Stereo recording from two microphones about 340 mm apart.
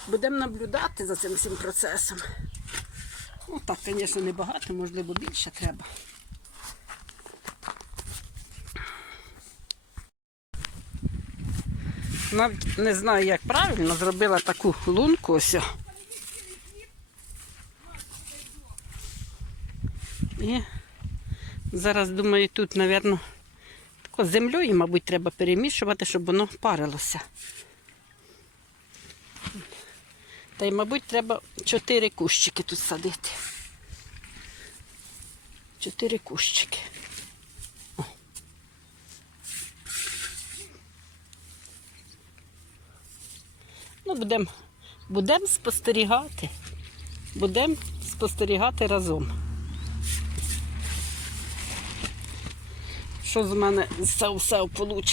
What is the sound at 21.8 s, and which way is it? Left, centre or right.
Speech, centre.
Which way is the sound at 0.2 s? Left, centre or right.
Centre.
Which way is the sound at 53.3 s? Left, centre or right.
Centre.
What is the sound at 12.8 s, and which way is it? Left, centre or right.
Speech, left.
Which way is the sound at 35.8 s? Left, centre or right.
Centre.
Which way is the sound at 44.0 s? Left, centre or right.
Centre.